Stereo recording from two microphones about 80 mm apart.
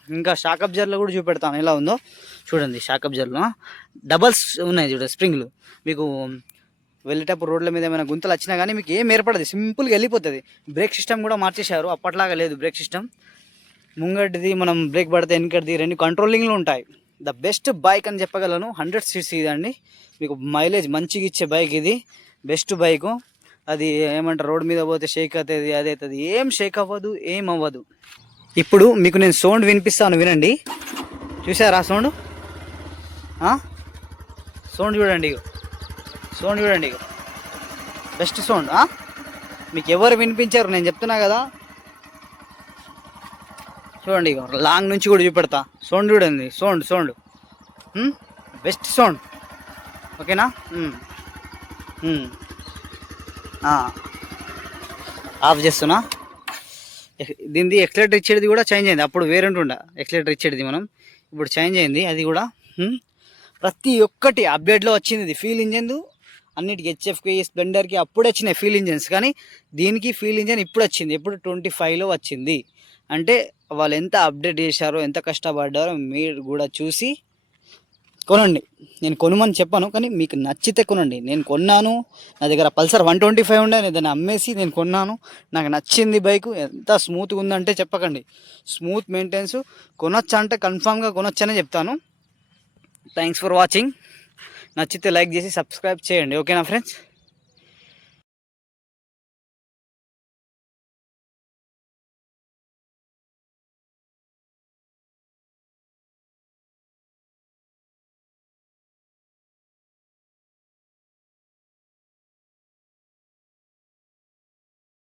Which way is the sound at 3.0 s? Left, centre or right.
Centre.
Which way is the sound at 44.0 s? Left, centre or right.
Right.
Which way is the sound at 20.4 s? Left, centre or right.
Right.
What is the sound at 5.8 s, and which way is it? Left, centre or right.
Speech, right.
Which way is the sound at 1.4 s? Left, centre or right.
Right.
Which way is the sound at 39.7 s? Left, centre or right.
Right.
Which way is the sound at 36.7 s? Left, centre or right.
Right.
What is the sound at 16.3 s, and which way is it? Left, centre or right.
Speech, centre.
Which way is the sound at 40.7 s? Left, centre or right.
Right.